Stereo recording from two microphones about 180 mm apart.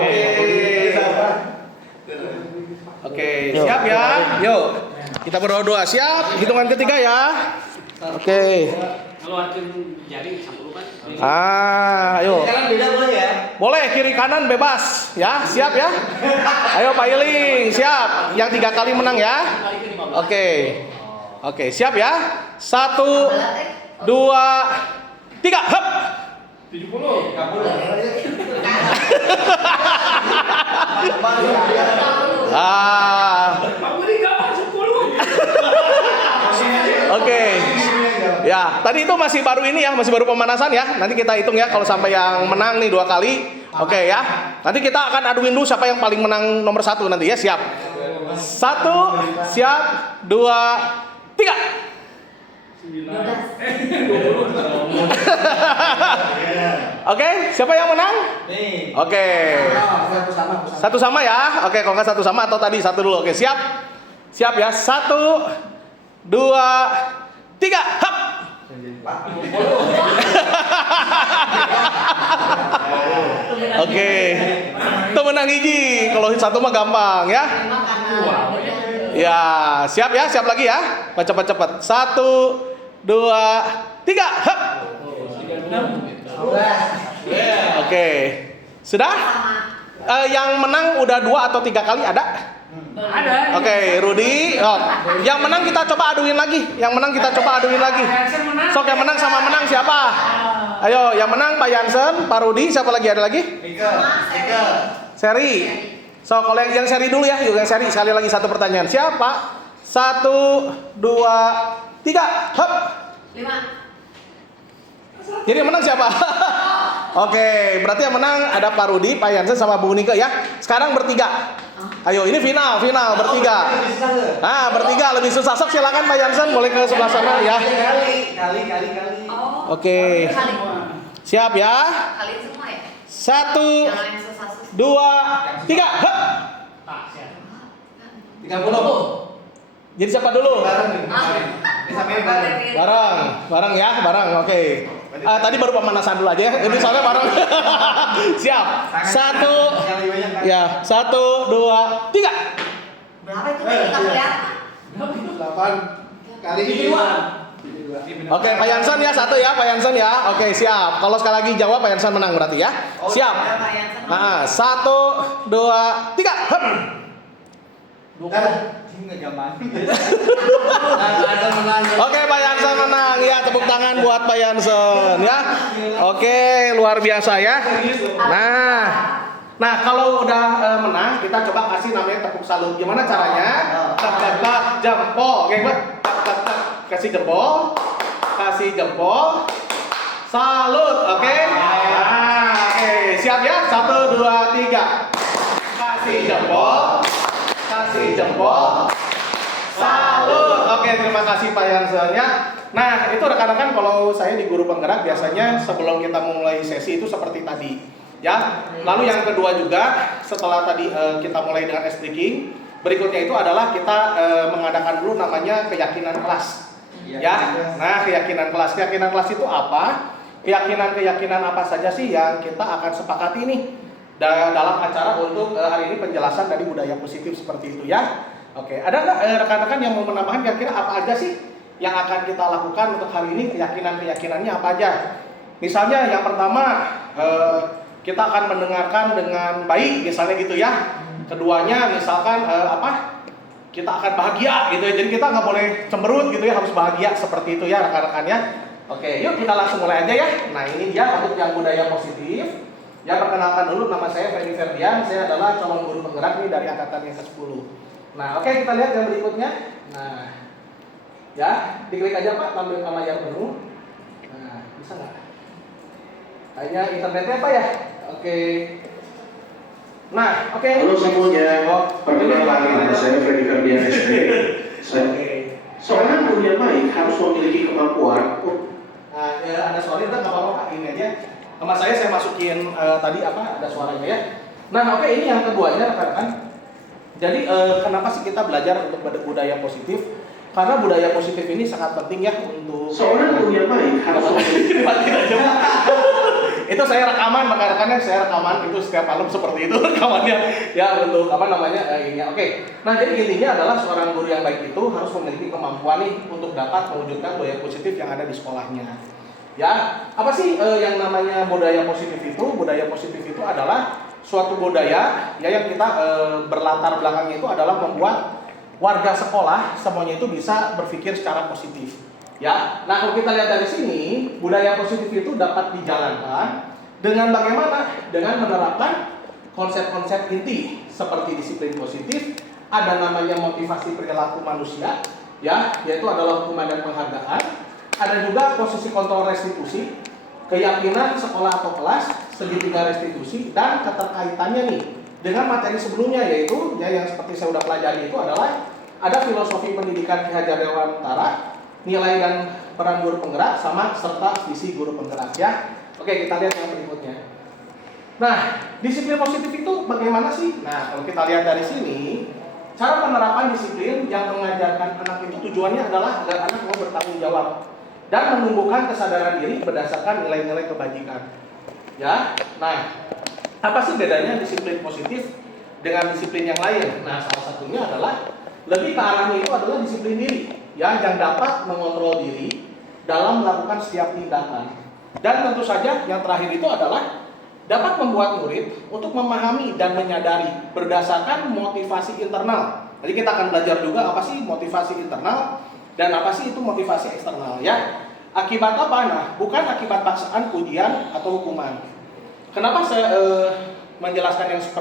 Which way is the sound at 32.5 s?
5° left (ahead or behind).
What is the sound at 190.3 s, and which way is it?
Speech, centre (ahead or behind).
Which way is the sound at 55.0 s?
10° left (ahead or behind).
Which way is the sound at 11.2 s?
10° left (ahead or behind).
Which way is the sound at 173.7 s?
50° left (ahead or behind).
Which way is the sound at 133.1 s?
50° left (ahead or behind).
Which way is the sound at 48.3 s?
10° left (ahead or behind).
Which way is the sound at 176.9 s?
5° right (ahead or behind).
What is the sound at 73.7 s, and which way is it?
A man's voice, centre (ahead or behind).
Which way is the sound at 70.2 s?
Centre (ahead or behind).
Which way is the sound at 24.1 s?
5° left (ahead or behind).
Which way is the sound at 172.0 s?
20° left (ahead or behind).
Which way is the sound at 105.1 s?
15° left (ahead or behind).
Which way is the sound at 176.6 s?
15° left (ahead or behind).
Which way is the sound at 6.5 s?
45° right (ahead or behind).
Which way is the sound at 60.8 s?
10° left (ahead or behind).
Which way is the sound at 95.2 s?
Centre (ahead or behind).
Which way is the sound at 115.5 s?
30° left (ahead or behind).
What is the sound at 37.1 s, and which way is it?
A man's voice, 5° left (ahead or behind).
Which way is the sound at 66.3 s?
5° left (ahead or behind).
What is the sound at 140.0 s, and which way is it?
A woman's voice, 50° left (ahead or behind).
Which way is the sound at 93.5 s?
Centre (ahead or behind).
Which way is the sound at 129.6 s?
35° left (ahead or behind).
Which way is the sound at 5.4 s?
10° right (ahead or behind).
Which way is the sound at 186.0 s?
5° left (ahead or behind).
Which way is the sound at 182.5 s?
10° left (ahead or behind).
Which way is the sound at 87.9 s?
Centre (ahead or behind).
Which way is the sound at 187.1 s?
5° left (ahead or behind).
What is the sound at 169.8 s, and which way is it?
Chuckle, 25° left (ahead or behind).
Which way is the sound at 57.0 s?
10° left (ahead or behind).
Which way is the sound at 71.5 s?
Centre (ahead or behind).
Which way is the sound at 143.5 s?
40° left (ahead or behind).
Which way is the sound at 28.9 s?
Centre (ahead or behind).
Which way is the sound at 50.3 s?
5° left (ahead or behind).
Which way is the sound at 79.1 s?
Centre (ahead or behind).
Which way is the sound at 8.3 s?
Centre (ahead or behind).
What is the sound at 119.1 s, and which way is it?
A man's voice, 20° left (ahead or behind).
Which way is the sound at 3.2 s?
Centre (ahead or behind).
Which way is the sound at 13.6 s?
10° left (ahead or behind).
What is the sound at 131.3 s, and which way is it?
Speech, 40° left (ahead or behind).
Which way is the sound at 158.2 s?
30° left (ahead or behind).